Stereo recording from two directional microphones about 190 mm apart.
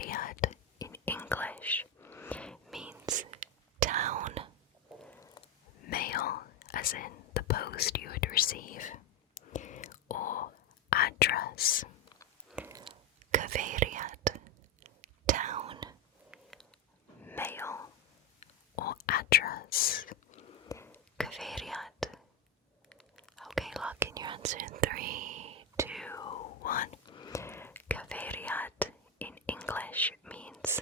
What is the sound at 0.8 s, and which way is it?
Whispering, 15° left (ahead or behind).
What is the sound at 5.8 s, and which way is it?
Whispering, 50° left (ahead or behind).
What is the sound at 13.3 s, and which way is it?
Whispering, 45° right (ahead or behind).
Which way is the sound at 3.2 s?
40° right (ahead or behind).